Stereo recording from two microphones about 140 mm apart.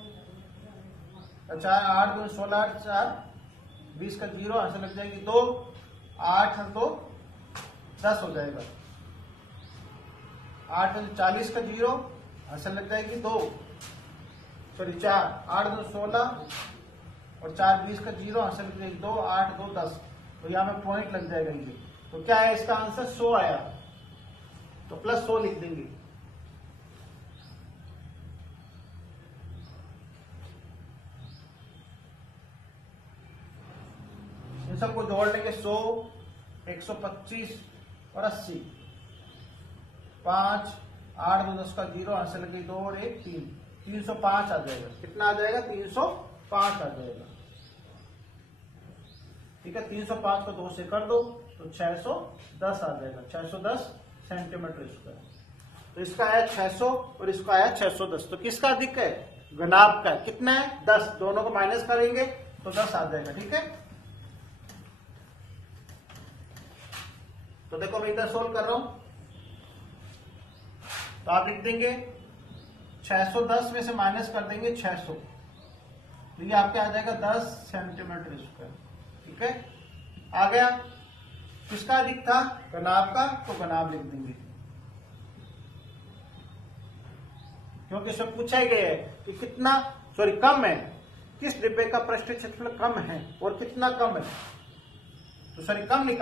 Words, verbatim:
अच्छा आठ दो सोलह, चार बीस का जीरो यहां से लग जाएगी दो, आठ तो दस हो जाएगा, आठ चालीस का जीरो यहां से लग जाएगी दो, सॉरी चार, आठ दो सोलह और चार बीस का जीरो यहां से लग जाएगी दो, आठ दो दस, तो यहाँ पे पॉइंट लग जाएगा ये। तो क्या है इसका आंसर सौ आया, तो प्लस सौ लिख देंगे। इन सबको जोड़ लेंगे सौ, एक सौ पच्चीस और अस्सी, पांच, आठ दो दस का जीरो यहां से लगे दो और एक तीन, तीन सौ पांच आ जाएगा। कितना आ जाएगा? तीन सौ पांच आ जाएगा। ठीक है, तीन सौ पांच को दो से कर दो तो छह सौ दस आ जाएगा, छह सौ दस सेंटीमीटर स्क्वायर। तो इसका आया छह सौ और इसका आया छह सौ दस। तो किसका अधिक है? घनाभ का है। कितना है? दस। दोनों को माइनस करेंगे तो दस आ जाएगा। ठीक है, तो देखो मैं इधर सोल्व कर रहा हूं, तो आप लिख देंगे छह सौ दस में से माइनस कर देंगे छह सौ, तो ये आपके आ जाएगा दस सेंटीमीटर स्क्वायर। ठीक है, आ गया। किसका अधिक था? घनाभ का, तो घनाभ लिख देंगे, क्योंकि इसमें पूछा ही गया है कि कितना सॉरी कम है, किस डिब्बे का पृष्ठीय क्षेत्रफल कम है और कितना कम है, तो सॉरी कम निकाल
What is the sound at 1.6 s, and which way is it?
A man's voice, 25° right (ahead or behind).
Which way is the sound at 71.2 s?
35° right (ahead or behind).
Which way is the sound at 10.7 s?
30° right (ahead or behind).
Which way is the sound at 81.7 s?
30° right (ahead or behind).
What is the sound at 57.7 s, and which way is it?
A man's voice, 35° right (ahead or behind).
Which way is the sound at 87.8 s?
30° right (ahead or behind).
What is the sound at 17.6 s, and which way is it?
A man's voice, 25° right (ahead or behind).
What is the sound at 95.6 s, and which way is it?
A man's voice, 30° right (ahead or behind).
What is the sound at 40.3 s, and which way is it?
A man's voice, 25° right (ahead or behind).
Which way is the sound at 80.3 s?
35° right (ahead or behind).